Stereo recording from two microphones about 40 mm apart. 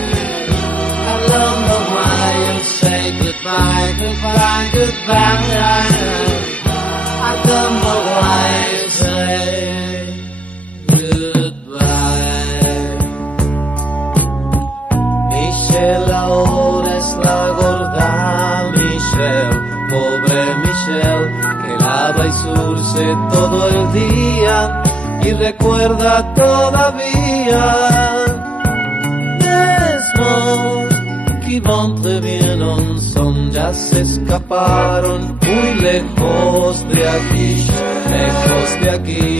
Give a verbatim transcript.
Along the way and say goodbye, goodbye, goodbye. I come away and say goodbye. Michel, ahora es la gorda Michel, pobre Michel, que lava y surce todo el día y recuerda todavía les mots qui vont très bien ensemble. Ya se escaparon muy lejos de aquí, lejos de aquí.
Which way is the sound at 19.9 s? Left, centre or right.
Left.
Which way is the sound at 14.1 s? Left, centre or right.
Left.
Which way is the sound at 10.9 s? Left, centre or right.
Left.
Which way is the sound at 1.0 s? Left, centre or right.
Left.